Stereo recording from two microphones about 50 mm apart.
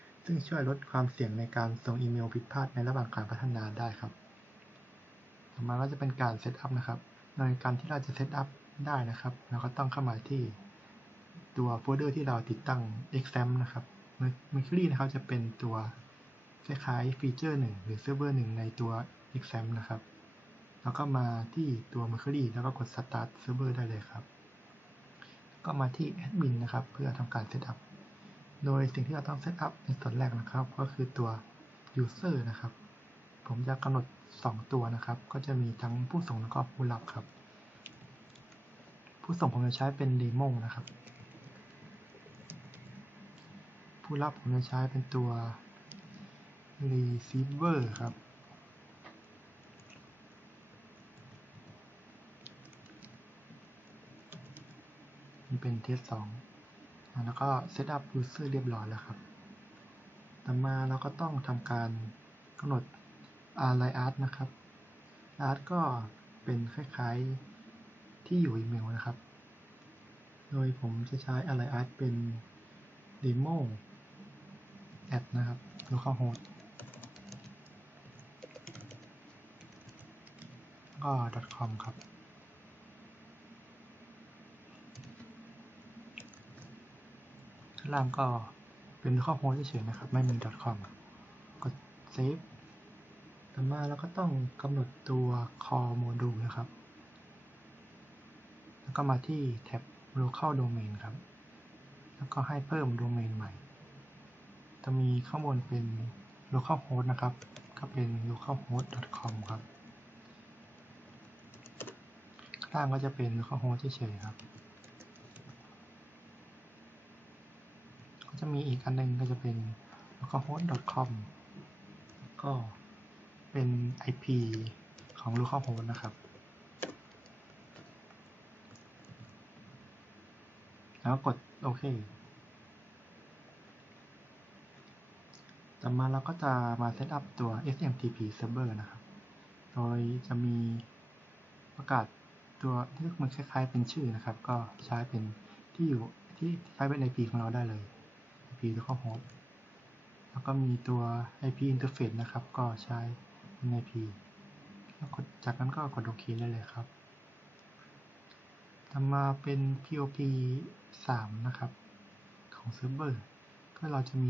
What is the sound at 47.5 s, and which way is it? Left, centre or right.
Speech, right.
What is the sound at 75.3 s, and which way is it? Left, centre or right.
Speech, right.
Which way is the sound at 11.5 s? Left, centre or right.
Right.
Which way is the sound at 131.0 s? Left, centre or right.
Centre.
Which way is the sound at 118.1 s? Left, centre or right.
Centre.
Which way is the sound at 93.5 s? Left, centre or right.
Right.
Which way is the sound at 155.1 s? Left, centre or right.
Right.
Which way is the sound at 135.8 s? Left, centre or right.
Right.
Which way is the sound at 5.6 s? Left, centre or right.
Right.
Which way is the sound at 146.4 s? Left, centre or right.
Right.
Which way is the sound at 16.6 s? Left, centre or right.
Centre.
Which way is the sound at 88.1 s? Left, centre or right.
Centre.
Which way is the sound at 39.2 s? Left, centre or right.
Right.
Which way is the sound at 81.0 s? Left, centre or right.
Centre.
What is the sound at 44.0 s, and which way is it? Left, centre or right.
Speech, right.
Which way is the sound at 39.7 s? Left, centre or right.
Centre.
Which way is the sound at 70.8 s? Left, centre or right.
Right.